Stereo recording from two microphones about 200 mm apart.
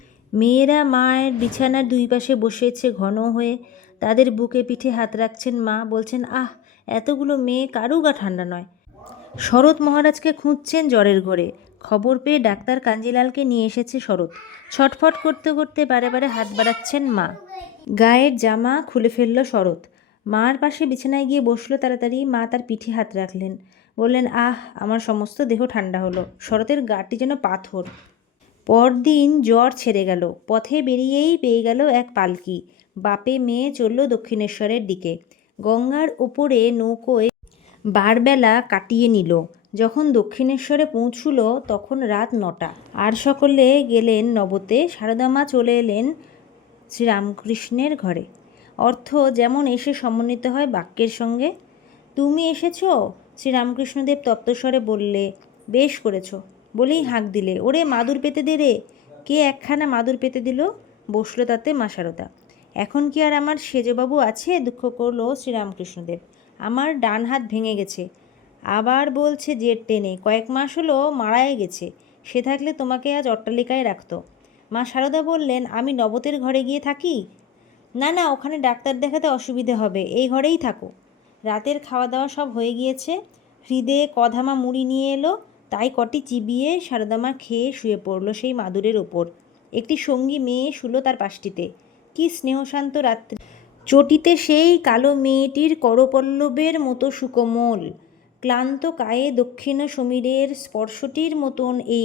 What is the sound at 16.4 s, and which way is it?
Speech, 45° left (ahead or behind).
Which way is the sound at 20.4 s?
55° left (ahead or behind).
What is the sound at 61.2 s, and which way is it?
A woman's voice, 45° left (ahead or behind).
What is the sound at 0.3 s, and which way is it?
A woman's voice, 40° left (ahead or behind).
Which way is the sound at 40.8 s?
40° left (ahead or behind).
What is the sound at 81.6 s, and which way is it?
Speech, 35° left (ahead or behind).